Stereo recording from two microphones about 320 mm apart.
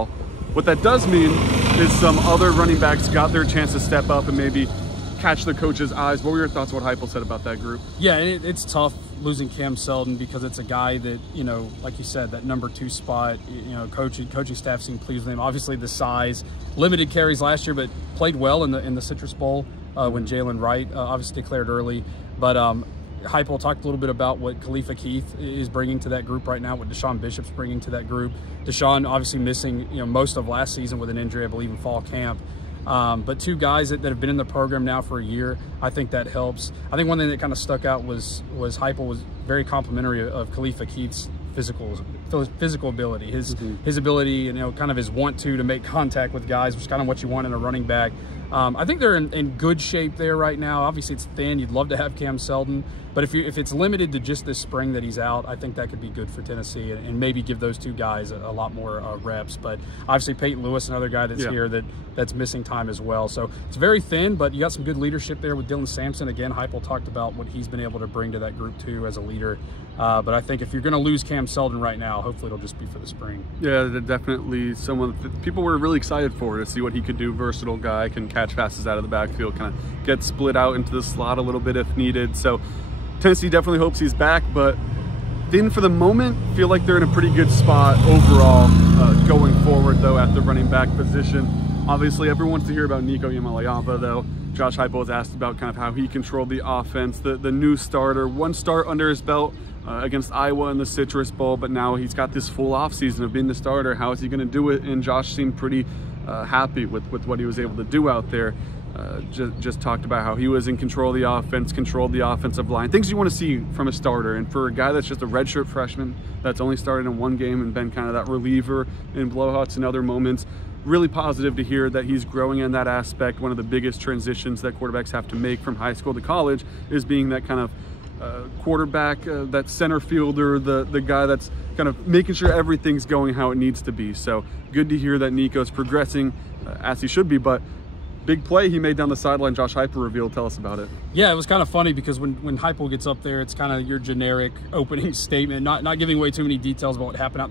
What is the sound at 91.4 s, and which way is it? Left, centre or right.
Vehicle, centre.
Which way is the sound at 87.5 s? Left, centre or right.
Centre.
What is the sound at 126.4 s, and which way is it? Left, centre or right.
Speech, centre.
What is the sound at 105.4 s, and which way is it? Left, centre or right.
Speech, centre.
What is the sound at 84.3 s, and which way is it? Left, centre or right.
Speech, centre.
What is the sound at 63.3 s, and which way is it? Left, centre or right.
Speech, centre.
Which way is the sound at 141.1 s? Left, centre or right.
Centre.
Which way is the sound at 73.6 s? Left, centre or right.
Centre.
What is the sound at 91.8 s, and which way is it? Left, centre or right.
Speech, centre.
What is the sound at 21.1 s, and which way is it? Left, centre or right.
Speech, centre.